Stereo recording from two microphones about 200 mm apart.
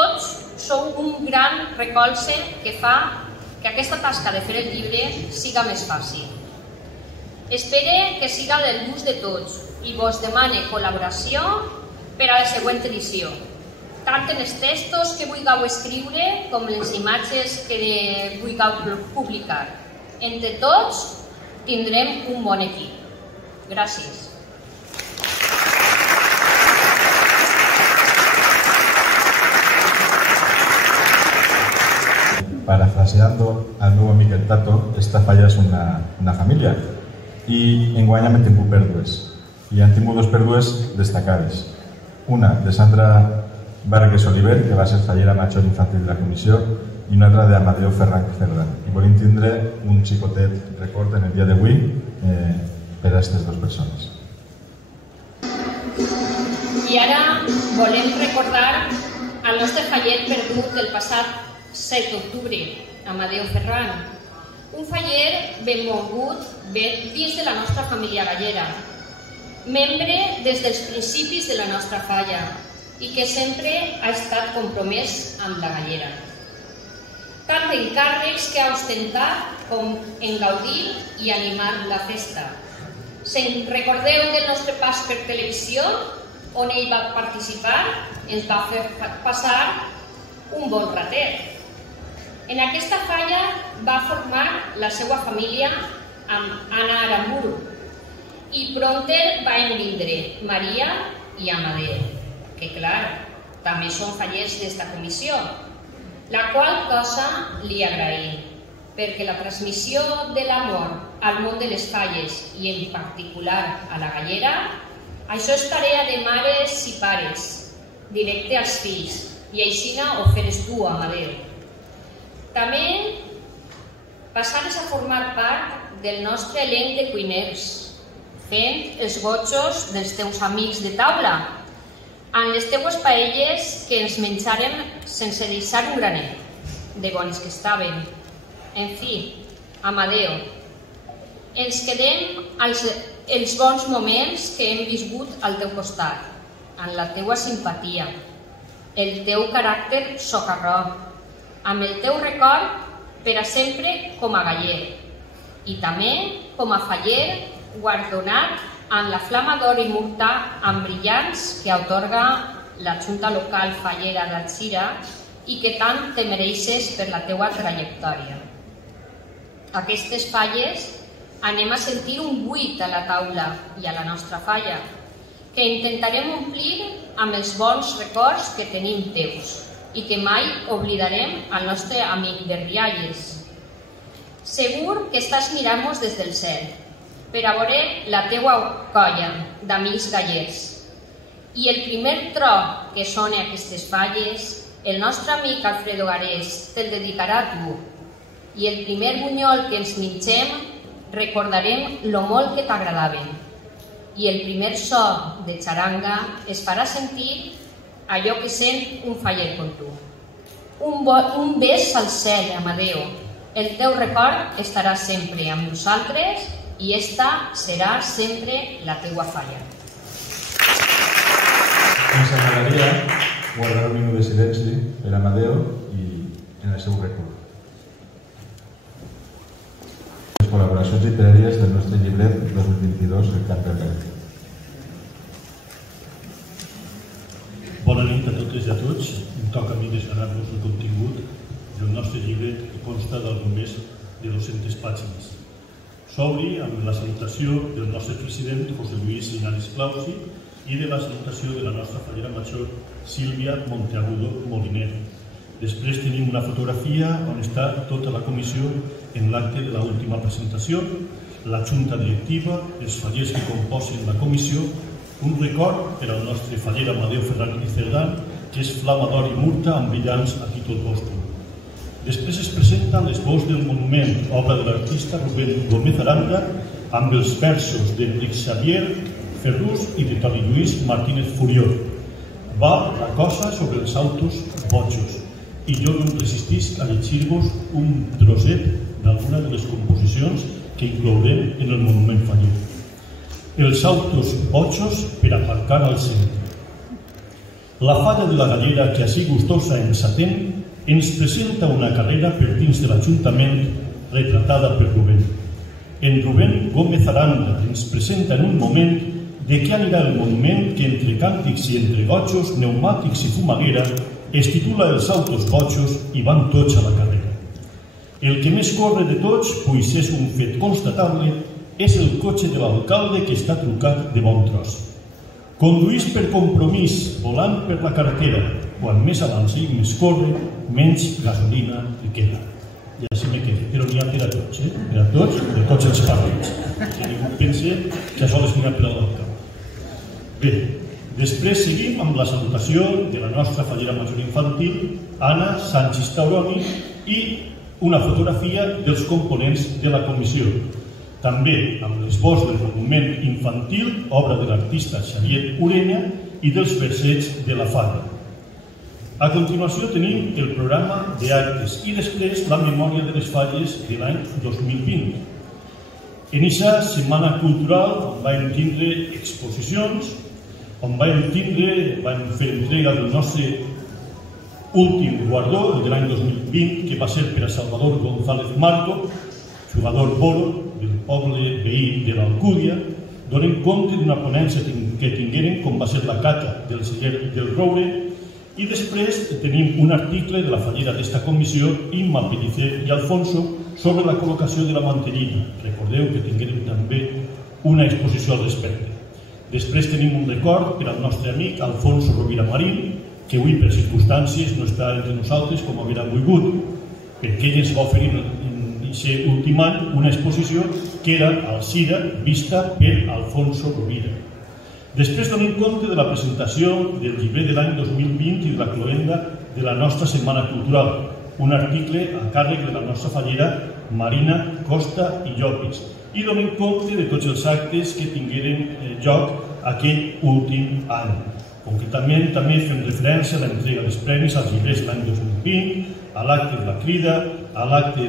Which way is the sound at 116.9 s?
30° right (ahead or behind).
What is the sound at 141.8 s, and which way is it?
A woman's voice, 15° right (ahead or behind).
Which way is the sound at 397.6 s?
30° right (ahead or behind).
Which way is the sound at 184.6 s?
15° right (ahead or behind).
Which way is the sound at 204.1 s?
15° right (ahead or behind).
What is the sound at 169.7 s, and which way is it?
A woman's voice, 15° right (ahead or behind).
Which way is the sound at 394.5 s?
30° right (ahead or behind).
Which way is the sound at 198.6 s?
15° right (ahead or behind).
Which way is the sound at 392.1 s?
30° right (ahead or behind).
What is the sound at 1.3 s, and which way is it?
A woman's voice, 15° right (ahead or behind).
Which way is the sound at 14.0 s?
15° right (ahead or behind).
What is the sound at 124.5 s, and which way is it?
A woman's voice, 30° right (ahead or behind).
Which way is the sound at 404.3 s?
30° right (ahead or behind).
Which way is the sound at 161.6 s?
15° right (ahead or behind).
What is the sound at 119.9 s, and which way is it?
A woman's voice, 30° right (ahead or behind).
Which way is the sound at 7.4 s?
15° right (ahead or behind).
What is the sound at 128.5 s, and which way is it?
A woman's voice, 15° right (ahead or behind).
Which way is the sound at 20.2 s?
15° right (ahead or behind).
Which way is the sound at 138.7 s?
15° right (ahead or behind).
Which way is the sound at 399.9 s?
30° right (ahead or behind).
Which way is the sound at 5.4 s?
15° right (ahead or behind).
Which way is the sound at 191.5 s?
15° right (ahead or behind).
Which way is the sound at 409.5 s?
30° right (ahead or behind).